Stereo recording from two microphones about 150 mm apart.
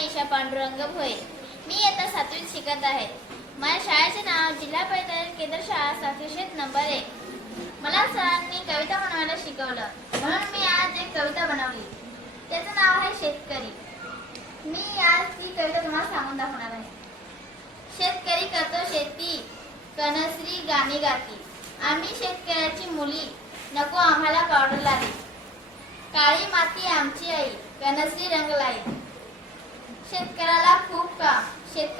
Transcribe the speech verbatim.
पांडुरंग भोये. मी इयत्ता सातवीत शिकत आहे. माझ्या शाळेचे नाव जिल्हा परिषद केंद्र शाळा साक्षरशेत नंबर एक. मला सरांनी कविता बनवायला शिकवलं म्हणून मी आज एक कविता बनवली. त्याचं नाव आहे शेतकरी. मी आज ती कविता तुम्हाला सांगून दाखवणार आहे. शेतकरी करतो शेती, कणसरी गाणी गाती. आम्ही शेतकऱ्याची मुली, नको आम्हाला पावडर लागली. काळी माती आमची आई, कणसरी रंग लाई. शेतकऱ्याला खूप काम, शेतकरी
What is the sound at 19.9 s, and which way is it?
A child's voice, centre (ahead or behind).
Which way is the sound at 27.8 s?
5° left (ahead or behind).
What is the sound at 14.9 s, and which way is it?
A child's voice, 15° right (ahead or behind).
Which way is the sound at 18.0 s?
Centre (ahead or behind).